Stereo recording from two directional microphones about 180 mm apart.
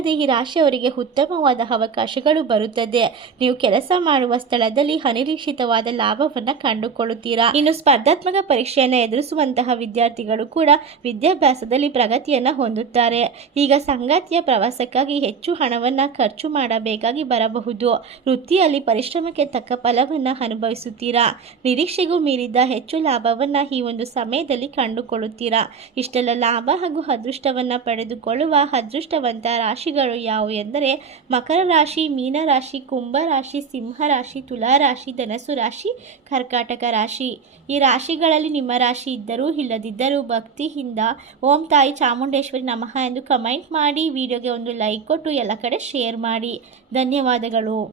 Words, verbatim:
ಈ ರಾಶಿಯವರಿಗೆ ಉತ್ತಮವಾದ ಅವಕಾಶಗಳು ಬರುತ್ತದೆ. ನೀವು ಕೆಲಸ ಮಾಡುವ ಸ್ಥಳದಲ್ಲಿ ಅನಿರೀಕ್ಷಿತವಾದ ಲಾಭವನ್ನು ಕಂಡುಕೊಳ್ಳುತ್ತೀರಾ. ಇನ್ನು ಸ್ಪರ್ಧಾತ್ಮಕ ಪರೀಕ್ಷೆಯನ್ನು ಎದುರಿಸುವಂತಹ ವಿದ್ಯಾರ್ಥಿಗಳು ಕೂಡ ವಿದ್ಯಾಭ್ಯಾಸದಲ್ಲಿ ಪ್ರಗತಿಯನ್ನು ಹೊಂದುತ್ತಾರೆ. ಈಗ ಸಂಗಾತಿಯ ಪ್ರವಾಸಕ್ಕಾಗಿ ಹೆಚ್ಚು ಹಣವನ್ನು ಖರ್ಚು ಮಾಡಬೇಕಾಗಿ ಬರಬಹುದು. ವೃತ್ತಿಯಲ್ಲಿ ಪರಿಶ್ರಮಕ್ಕೆ ತಕ್ಕ ಫಲವನ್ನು ಅನುಭವಿಸುತ್ತೀರಾ. ನಿರೀಕ್ಷೆಗೂ ಮೀರಿದ ಹೆಚ್ಚು ಲಾಭವನ್ನು ಈ ಒಂದು ಸಮಯದಲ್ಲಿ ಕಂಡುಕೊಳ್ಳುತ್ತೀರಾ. ಇಷ್ಟೆಲ್ಲ ಲಾಭ ಹಾಗೂ ಅದೃಷ್ಟವನ್ನು ಪಡೆದುಕೊಳ್ಳುವ ಅದೃಷ್ಟವಂತ ರಾಶಿಗಳು ಯಾವುವು ಎಂದರೆ ಮಕರ ರಾಶಿ, ಮೀನ ರಾಶಿ, ಕುಂಭ ರಾಶಿ, ಸಿಂಹ ರಾಶಿ, ತುಲಾ ರಾಶಿ, ಧನಸ್ಸು ರಾಶಿ, ಕರ್ಕಾಟಕ ರಾಶಿ. ಈ ರಾಶಿಗಳಲ್ಲಿ ನಿಮ್ಮ ರಾಶಿ ಇದ್ದರೂ ಇಲ್ಲದಿದ್ದರೂ ಭಕ್ತಿಯಿಂದ ಓಂ ತಾಯಿ ಚಾಮುಂಡೇಶ್ವರಿ ನಮಃ ಎಂದು ಕಮೆಂಟ್ ಮಾಡಿ, ವಿಡಿಯೋಗೆ ಒಂದು ಲೈಕ್ ಕೊಟ್ಟು ಎಲ್ಲ ಕಡೆ ಶೇರ್ ಮಾಡಿ. ಧನ್ಯವಾದಗಳು.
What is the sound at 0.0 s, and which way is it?
A woman's voice, 25° right (ahead or behind).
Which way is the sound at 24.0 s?
35° right (ahead or behind).